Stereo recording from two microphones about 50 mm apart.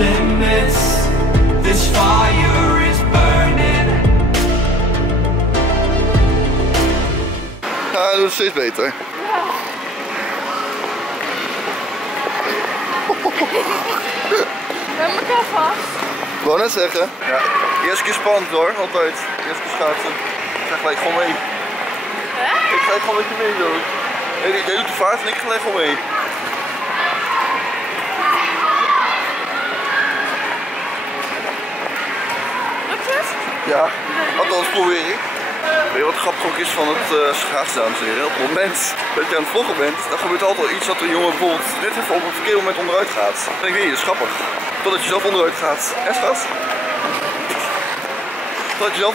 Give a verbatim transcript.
limits, this fire is burning. Ja, hij doet het steeds beter. Ja. We hebben elkaar vast. Ik wou net zeggen. Ja, eerste keer spannend hoor, altijd. Eerste keer schaatsen. Ik ga gelijk gewoon mee. Hè? Ik ga gewoon met je mee doen. Jij doet de vaart en ik ga gelijk gewoon mee. Lukt het? Ja, althans probeer ik. Weet je wat grappig ook is van het uh, schaatsen, dames en heren? Op het moment dat je aan het vloggen bent, dan gebeurt altijd wel iets dat een jongen bijvoorbeeld net even op het verkeerde moment onderuit gaat. Dan denk ik, dat is grappig. Totdat je zelf onderuit gaat. Hè, schat? Totdat je zelf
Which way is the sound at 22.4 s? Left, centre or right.
Centre.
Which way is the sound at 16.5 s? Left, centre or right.
Right.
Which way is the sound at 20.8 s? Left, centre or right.
Centre.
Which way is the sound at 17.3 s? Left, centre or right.
Centre.